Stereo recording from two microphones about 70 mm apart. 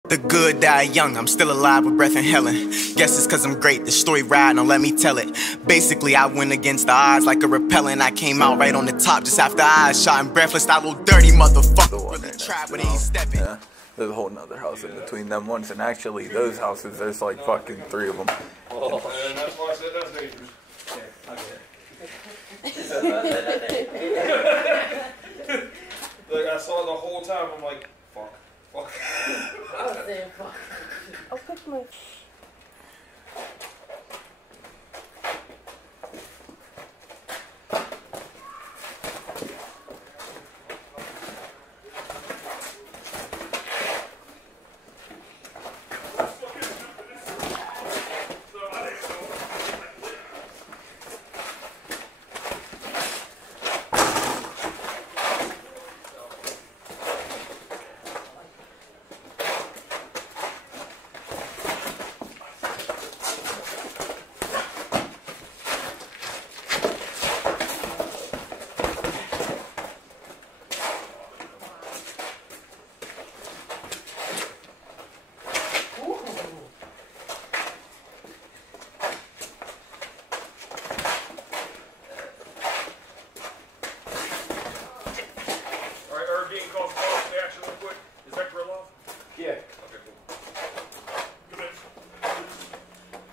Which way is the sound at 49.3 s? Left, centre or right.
Left.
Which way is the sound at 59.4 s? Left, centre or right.
Left.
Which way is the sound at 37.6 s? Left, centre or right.
Left.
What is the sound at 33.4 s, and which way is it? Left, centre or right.
Dog, left.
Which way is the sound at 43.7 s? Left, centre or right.
Left.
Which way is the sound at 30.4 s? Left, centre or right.
Left.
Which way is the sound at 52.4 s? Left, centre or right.
Left.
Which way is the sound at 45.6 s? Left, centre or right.
Left.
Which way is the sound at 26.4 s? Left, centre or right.
Left.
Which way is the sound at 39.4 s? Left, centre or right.
Left.